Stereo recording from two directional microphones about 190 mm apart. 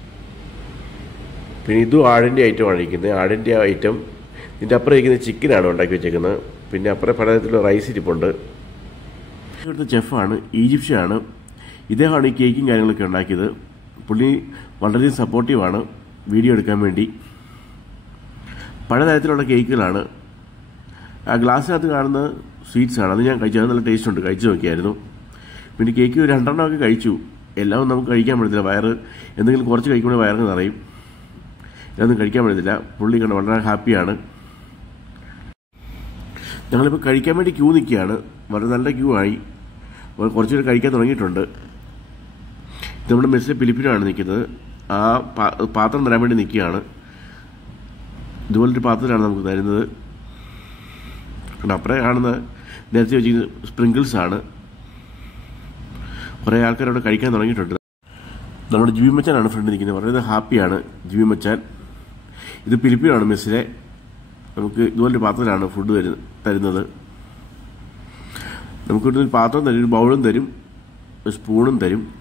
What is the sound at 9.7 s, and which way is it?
A man's voice, 20° left (ahead or behind).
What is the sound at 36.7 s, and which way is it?
Speech, 20° left (ahead or behind).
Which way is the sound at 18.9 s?
15° left (ahead or behind).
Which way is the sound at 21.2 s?
15° left (ahead or behind).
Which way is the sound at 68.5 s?
15° left (ahead or behind).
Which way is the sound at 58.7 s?
30° left (ahead or behind).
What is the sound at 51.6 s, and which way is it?
A man's voice, 5° left (ahead or behind).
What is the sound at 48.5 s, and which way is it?
A man's voice, 5° left (ahead or behind).